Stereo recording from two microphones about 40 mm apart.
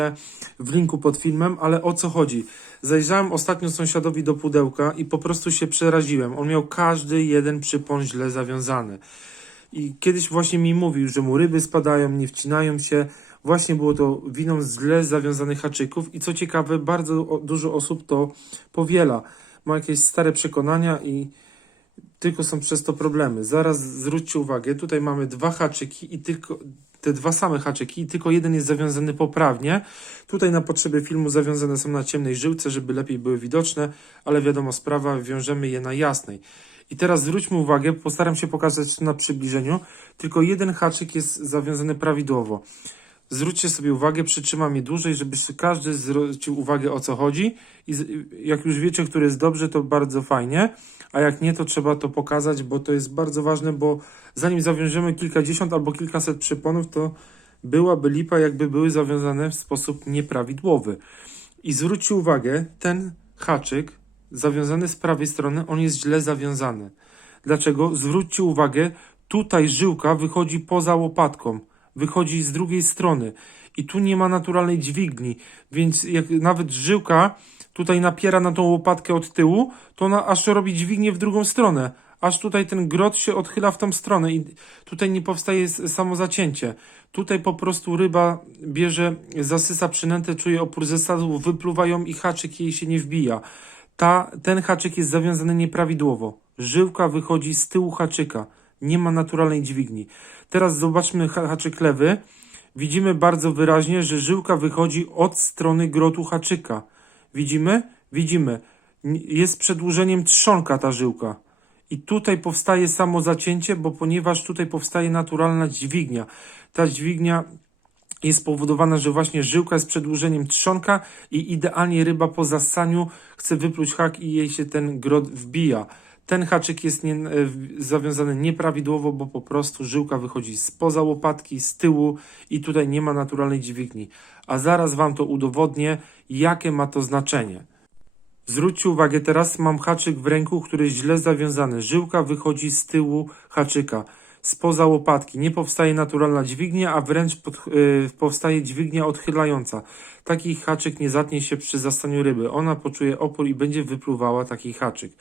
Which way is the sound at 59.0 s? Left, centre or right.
Right.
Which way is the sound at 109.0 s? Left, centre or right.
Right.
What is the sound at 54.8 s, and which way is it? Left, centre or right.
Speech, right.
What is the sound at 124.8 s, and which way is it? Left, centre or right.
Speech, right.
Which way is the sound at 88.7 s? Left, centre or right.
Right.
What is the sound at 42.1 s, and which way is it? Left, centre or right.
Speech, right.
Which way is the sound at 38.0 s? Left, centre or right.
Right.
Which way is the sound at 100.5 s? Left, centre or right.
Right.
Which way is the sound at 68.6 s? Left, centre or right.
Right.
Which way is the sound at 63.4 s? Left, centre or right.
Centre.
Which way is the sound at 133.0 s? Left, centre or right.
Right.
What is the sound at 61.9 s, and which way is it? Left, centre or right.
Speech, left.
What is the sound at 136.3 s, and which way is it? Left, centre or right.
A man's voice, right.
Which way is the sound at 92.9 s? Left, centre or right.
Right.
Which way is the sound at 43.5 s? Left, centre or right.
Centre.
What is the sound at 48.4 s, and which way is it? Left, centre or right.
Speech, right.